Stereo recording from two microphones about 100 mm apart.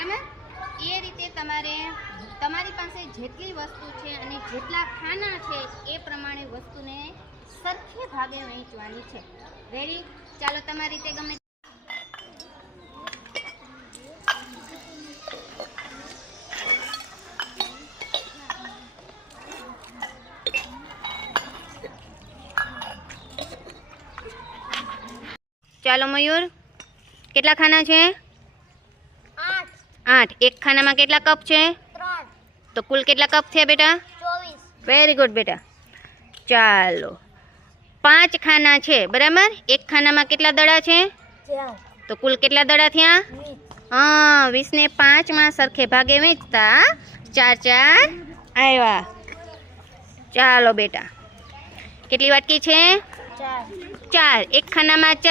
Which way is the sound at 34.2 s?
15° left (ahead or behind).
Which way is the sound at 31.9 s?
15° left (ahead or behind).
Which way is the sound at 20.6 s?
50° right (ahead or behind).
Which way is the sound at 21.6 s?
20° right (ahead or behind).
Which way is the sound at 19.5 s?
25° right (ahead or behind).